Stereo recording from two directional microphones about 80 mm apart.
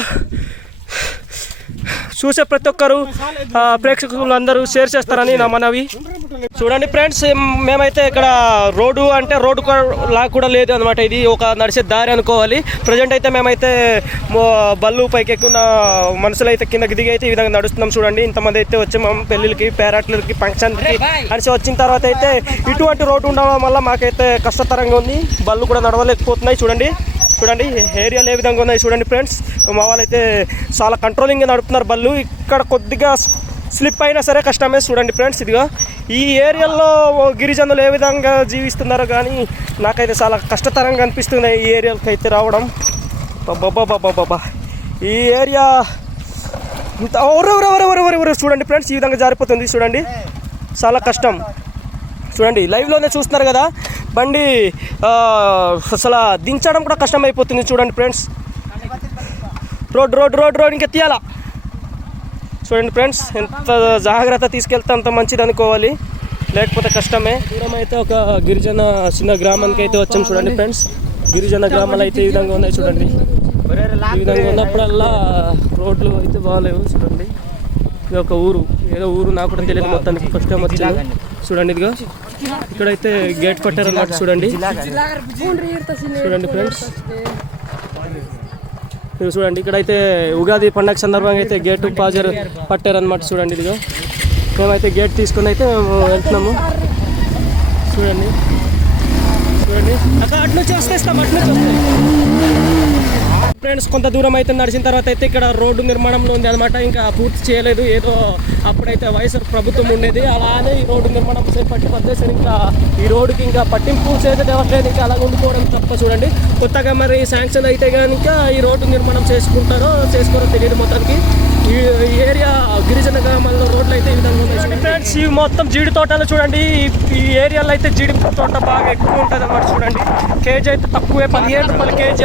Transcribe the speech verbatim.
చూసే ప్రతి ఒక్కరు ప్రేక్షకులు అందరూ షేర్ చేస్తారని నా మనవి. చూడండి ఫ్రెండ్స్, మేమైతే ఇక్కడ రోడ్డు అంటే రోడ్డు లా కూడా లేదు అనమాట. ఇది ఒక నడిచే దారి అనుకోవాలి. ప్రజెంట్ అయితే మేమైతే బళ్ళు పైకి ఎక్కున్న మనుషులు అయితే కిందకి దిగి అయితే ఈ విధంగా నడుస్తున్నాం. చూడండి, ఇంతమంది అయితే వచ్చి మేము పెళ్ళిళ్ళకి, పేరాట్లకి, ఫంక్షన్కి అనేసి వచ్చిన తర్వాత అయితే ఇటువంటి రోడ్డు ఉండడం వల్ల మాకైతే కష్టతరంగా ఉంది. బళ్ళు కూడా నడవలేకపోతున్నాయి. చూడండి చూడండి ఏరియాలు ఏ విధంగా ఉన్నాయి చూడండి ఫ్రెండ్స్. మా వాళ్ళైతే చాలా కంట్రోలింగ్గా నడుపుతున్నారు బళ్ళు. ఇక్కడ కొద్దిగా స్లిప్ అయినా సరే కష్టమే. చూడండి ఫ్రెండ్స్, ఇదిగా ఈ ఏరియాలో గిరిజనులు ఏ విధంగా జీవిస్తున్నారో కానీ నాకైతే చాలా కష్టతరంగా అనిపిస్తుంది ఈ ఏరియాకి అయితే రావడం. బాబా బాబా బాబా ఈ ఏరియా ఇంత ఎవరెవరెవరెవరెవరెవరు చూడండి ఫ్రెండ్స్, ఈ విధంగా జారిపోతుంది. చూడండి చాలా కష్టం. చూడండి లైవ్లోనే చూస్తున్నారు కదా, బండి అసలు దించడం కూడా కష్టం అయిపోతుంది. చూడండి friends, road road road road ఇంకా తీయాలా. చూడండి ఫ్రెండ్స్, ఎంత జాగ్రత్త తీసుకెళ్తే అంత మంచిది అనుకోవాలి, లేకపోతే కష్టమే. దూరం అయితే ఒక గిరిజన చిన్న గ్రామానికి అయితే వచ్చాం. చూడండి ఫ్రెండ్స్, గిరిజన గ్రామాలు అయితే ఈ విధంగా ఉన్నాయి. చూడండి ఈ విధంగా ఉన్నప్పుడల్లా రోడ్లు అయితే బాగాలేవు. చూడండి ఇది ఒక ఊరు, ఏదో ఊరు నాకు కూడా తెలియదు మొత్తానికి, ఫస్ట్ టైం వచ్చాను. చూడండి ఇదిగో ఇక్కడైతే గేట్ కట్టారన్నమాట. చూడండి చూడండి ఫ్రెండ్స్, ఇది చూడండి ఇక్కడైతే ఉగాది పండగ సందర్భంగా అయితే గేటు పాజర్ పట్టారనమాట. చూడండి ఇదిగో మేమైతే గేట్ తీసుకుని అయితే మేము వెళ్తున్నాము. చూడండి చూడండి అక్కడ అటు నుంచి వస్తేస్తాం, అటు నుంచి వస్తాం ఫ్రెండ్స్. కొంత దూరం అయితే నడిచిన తర్వాత అయితే ఇక్కడ రోడ్డు నిర్మాణంలో ఉంది అనమాట, ఇంకా పూర్తి చేయలేదు. ఏదో అప్పుడైతే వైఎస్ఆర్ ప్రభుత్వం ఉండేది, అలానే ఈ రోడ్డు నిర్మాణం పట్టి పద్దేశారు. ఇంకా ఈ రోడ్డుకి ఇంకా పట్టింపు చేసేది ఎవరు, ఇంకా అలాగ ఉండిపోవడం తప్ప. చూడండి కొత్తగా మరి శాంక్షన్ అయితే కనుక ఈ రోడ్డు నిర్మాణం చేసుకుంటారో చేసుకోరో తెలియదు. మొత్తానికి ఈ ఏరియా గిరిజన గ్రామాల్లో రోడ్లు అయితే ఈ విధంగా ఉన్నాయి ఫ్రెండ్స్. ఇవి మొత్తం జీడి తోటలు. చూడండి ఈ ఏరియాలో అయితే జీడి తోట బాగా ఎక్కువ ఉంటుంది అన్నమాట. చూడండి కేజీ అయితే తక్కువే, పదిహేడు రూపాయల కేజీ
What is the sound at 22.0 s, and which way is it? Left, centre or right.
A man's voice, left.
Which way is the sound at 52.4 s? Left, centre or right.
Left.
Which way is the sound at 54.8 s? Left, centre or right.
Centre.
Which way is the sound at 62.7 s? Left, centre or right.
Centre.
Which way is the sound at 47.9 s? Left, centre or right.
Left.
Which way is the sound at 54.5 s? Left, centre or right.
Centre.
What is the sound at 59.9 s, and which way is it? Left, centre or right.
Speech, left.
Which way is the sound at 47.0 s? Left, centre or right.
Left.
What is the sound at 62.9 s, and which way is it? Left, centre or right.
Speech, left.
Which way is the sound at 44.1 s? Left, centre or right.
Left.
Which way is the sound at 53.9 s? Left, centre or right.
Left.